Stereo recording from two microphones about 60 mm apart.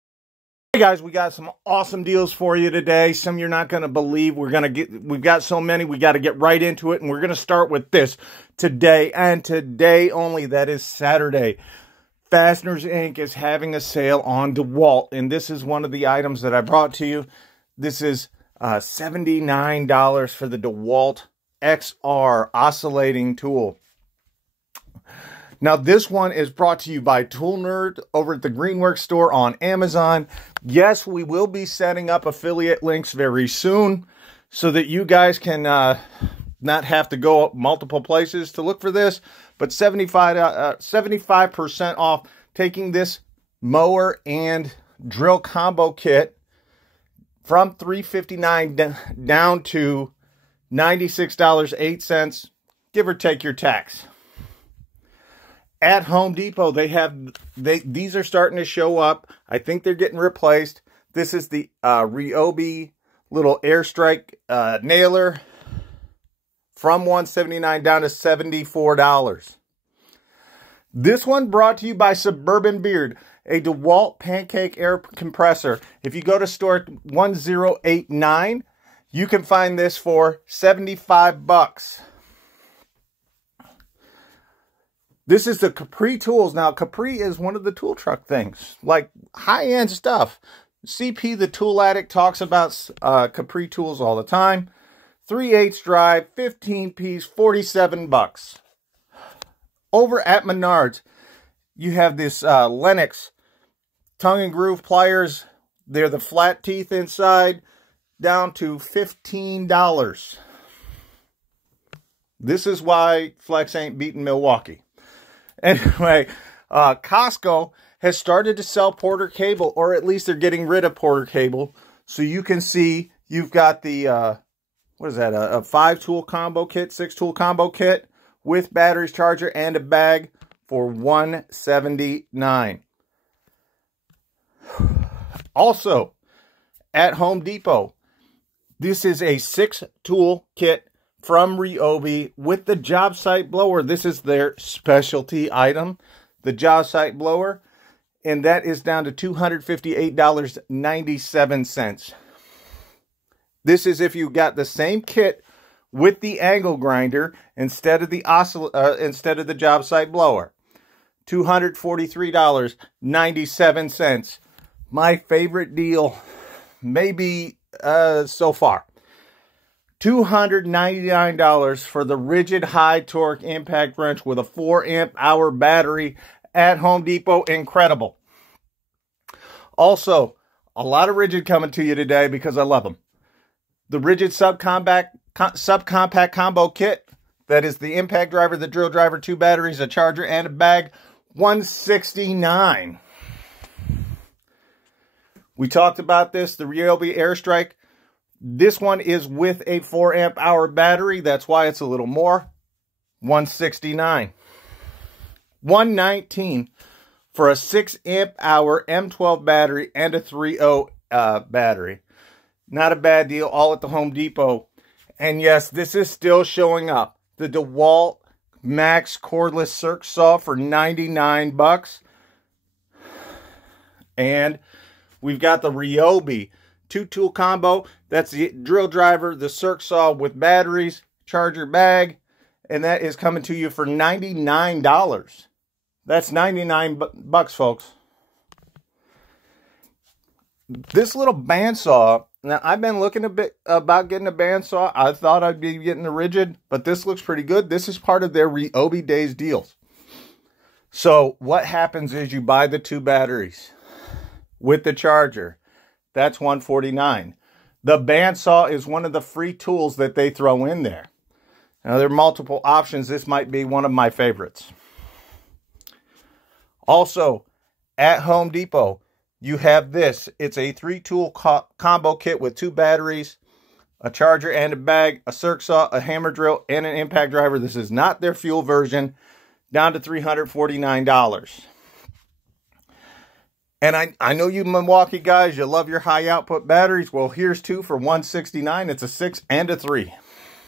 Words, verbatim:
Hey guys, we got some awesome deals for you today. Some you're not going to believe. We're going to get, we've got so many, we got to get right into it. And we're going to start with this today and today only. That is Saturday. Fasteners Incorporated is having a sale on DeWalt. And this is one of the items that I brought to you. This is uh, seventy-nine dollars for the DeWalt X R oscillating tool. Now, this one is brought to you by Tool Nerd over at the Greenworks store on Amazon. Yes, we will be setting up affiliate links very soon so that you guys can uh, not have to go multiple places to look for this. But seventy-five percent off taking this mower and drill combo kit from three fifty-nine down to ninety-six dollars and eight cents, give or take your tax. At Home Depot, they have, they these are starting to show up. I think they're getting replaced. This is the uh, Ryobi little Airstrike uh, nailer from one seventy-nine down to seventy-four dollars. This one brought to you by Suburban Beard, a DeWalt pancake air compressor. If you go to store one zero eight nine, you can find this for seventy-five bucks. This is the Capri tools. Now, Capri is one of the tool truck things, like high-end stuff. C P, the tool addict, talks about uh, Capri tools all the time. three eighths drive, fifteen piece, forty-seven bucks. Over at Menards, you have this uh, Lennox tongue and groove pliers. They're the flat teeth inside, down to fifteen dollars. This is why Flex ain't beating Milwaukee. Anyway, uh, Costco has started to sell Porter cable, or at least they're getting rid of Porter cable. So you can see you've got the, uh, what is that, a, a five-tool combo kit, six-tool combo kit with batteries, charger, and a bag for one seventy-nine. Also, at Home Depot, this is a six-tool kit from Ryobi with the job site blower. This is their specialty item, the job site blower, and that is down to two hundred fifty-eight dollars and ninety-seven cents. This is if you got the same kit with the angle grinder instead of the oscill uh, instead of the job site blower. two hundred forty-three dollars and ninety-seven cents. My favorite deal, maybe uh, so far. two hundred ninety-nine dollars for the Ridgid high torque impact wrench with a four amp hour battery at Home Depot. Incredible. Also, a lot of Ridgid coming to you today because I love them. The Ridgid subcompact subcompact combo kit. That is the impact driver, the drill driver, two batteries, a charger, and a bag. one sixty-nine. We talked about this, the Ryobi Airstrike. This one is with a four amp hour battery. That's why it's a little more. one sixty-nine. one nineteen for a six amp hour M twelve battery and a three oh uh, battery. Not a bad deal, all at the Home Depot. And yes, this is still showing up. The DeWalt Max cordless circ saw for ninety-nine bucks. And we've got the Ryobi two-tool combo. That's the drill driver, the circ saw with batteries, charger, bag, and that is coming to you for ninety-nine dollars. That's ninety-nine bucks, folks. This little bandsaw, now I've been looking a bit about getting a bandsaw. I thought I'd be getting a Ridgid, but this looks pretty good. This is part of their Ryobi Days deals. So what happens is you buy the two batteries with the charger. That's one forty-nine. The bandsaw is one of the free tools that they throw in there. Now, there are multiple options. This might be one of my favorites. Also, at Home Depot, you have this. It's a three-tool co combo kit with two batteries, a charger and a bag, a circ saw, a hammer drill, and an impact driver. This is not their fuel version. Down to three hundred forty-nine dollars. And I, I know you Milwaukee guys, you love your high output batteries. Well, here's two for one sixty-nine. It's a six and a three.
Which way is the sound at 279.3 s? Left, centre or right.
Centre.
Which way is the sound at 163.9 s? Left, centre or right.
Right.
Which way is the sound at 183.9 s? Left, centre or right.
Centre.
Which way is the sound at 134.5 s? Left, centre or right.
Right.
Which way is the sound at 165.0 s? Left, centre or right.
Right.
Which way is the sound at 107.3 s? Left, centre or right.
Right.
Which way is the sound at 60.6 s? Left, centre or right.
Right.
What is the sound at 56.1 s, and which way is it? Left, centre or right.
Speech, right.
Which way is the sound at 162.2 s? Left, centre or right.
Centre.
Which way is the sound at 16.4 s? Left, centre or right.
Left.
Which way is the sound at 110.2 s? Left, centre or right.
Right.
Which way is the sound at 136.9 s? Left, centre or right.
Centre.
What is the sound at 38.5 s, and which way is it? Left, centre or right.
Speech, centre.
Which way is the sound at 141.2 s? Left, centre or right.
Right.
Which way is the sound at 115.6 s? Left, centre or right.
Right.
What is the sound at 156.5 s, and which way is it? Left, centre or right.
Speech, right.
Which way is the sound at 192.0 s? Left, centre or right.
Right.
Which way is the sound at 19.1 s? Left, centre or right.
Right.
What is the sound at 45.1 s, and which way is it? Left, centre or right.
Speech, centre.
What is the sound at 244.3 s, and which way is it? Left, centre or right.
Speech, right.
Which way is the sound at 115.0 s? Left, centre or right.
Right.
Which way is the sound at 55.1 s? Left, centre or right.
Right.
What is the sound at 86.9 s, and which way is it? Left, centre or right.
Speech, right.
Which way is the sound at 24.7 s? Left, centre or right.
Right.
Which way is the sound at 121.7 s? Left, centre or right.
Right.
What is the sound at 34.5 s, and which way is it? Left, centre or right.
Speech, left.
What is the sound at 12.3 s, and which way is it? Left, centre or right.
Speech, right.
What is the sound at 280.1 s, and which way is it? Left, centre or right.
Speech, centre.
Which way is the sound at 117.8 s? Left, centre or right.
Centre.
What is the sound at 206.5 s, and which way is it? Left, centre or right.
Speech, right.